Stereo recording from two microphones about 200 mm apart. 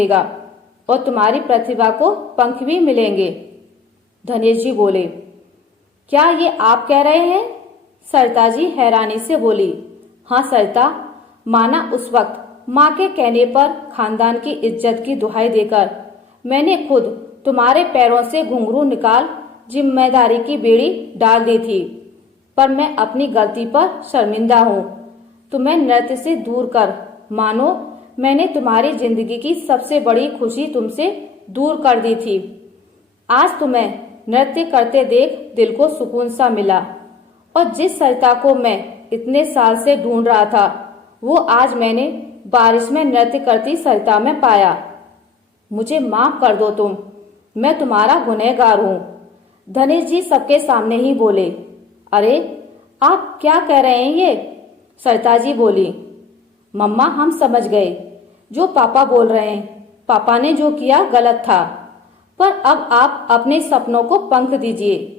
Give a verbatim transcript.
और तुम्हारी प्रतिभा को पंख भी मिलेंगे। धनेश जी बोले, क्या ये आप कह रहे हैं? सरिता जी हैरानी से बोली, हाँ सरिता, माना उस वक्त माँ के कहने पर खानदान की इज्जत की दुहाई देकर मैंने खुद तुम्हारे पैरों से घुंघरू निकाल जिम्मेदारी की बेड़ी डाल दी थी, पर मैं अपनी गलती पर शर्मिंदा हूँ। तुम्हें नृत्य से दूर कर मानो मैंने तुम्हारी जिंदगी की सबसे बड़ी खुशी तुमसे दूर कर दी थी। आज तुम्हें नृत्य करते देख दिल को सुकून सा मिला, और जिस सरिता को मैं इतने साल से ढूंढ रहा था वो आज मैंने बारिश में नृत्य करती सरिता में पाया। मुझे माफ कर दो तुम, मैं तुम्हारा गुनहगार हूँ। धनेश जी सबके सामने ही बोले, अरे आप क्या कह रहे हैं ये? सरिता जी बोली, मम्मा हम समझ गए जो पापा बोल रहे हैं, पापा ने जो किया गलत था, पर अब आप अपने सपनों को पंख दीजिए।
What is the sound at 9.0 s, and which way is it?
A woman's voice, 10° right (ahead or behind).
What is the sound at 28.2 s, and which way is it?
A woman's voice, 10° right (ahead or behind).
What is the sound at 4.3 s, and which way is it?
A woman's voice, 35° right (ahead or behind).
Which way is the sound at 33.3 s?
10° right (ahead or behind).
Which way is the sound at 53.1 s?
10° right (ahead or behind).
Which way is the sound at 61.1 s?
10° right (ahead or behind).